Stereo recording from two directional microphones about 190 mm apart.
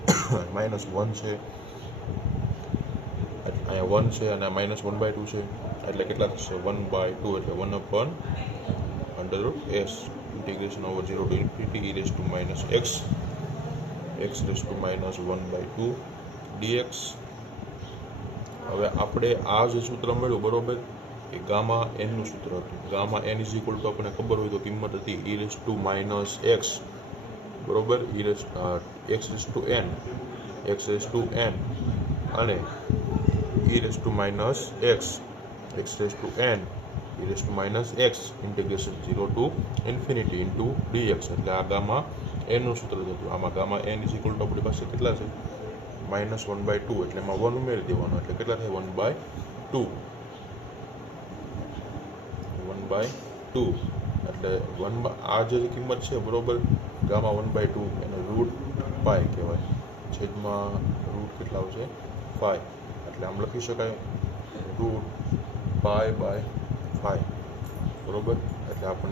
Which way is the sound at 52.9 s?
25° right (ahead or behind).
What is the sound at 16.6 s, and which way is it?
Speech, 35° right (ahead or behind).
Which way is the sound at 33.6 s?
15° right (ahead or behind).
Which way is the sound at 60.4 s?
25° right (ahead or behind).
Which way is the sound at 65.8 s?
5° right (ahead or behind).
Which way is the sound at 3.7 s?
25° right (ahead or behind).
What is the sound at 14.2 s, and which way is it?
Speech, 30° right (ahead or behind).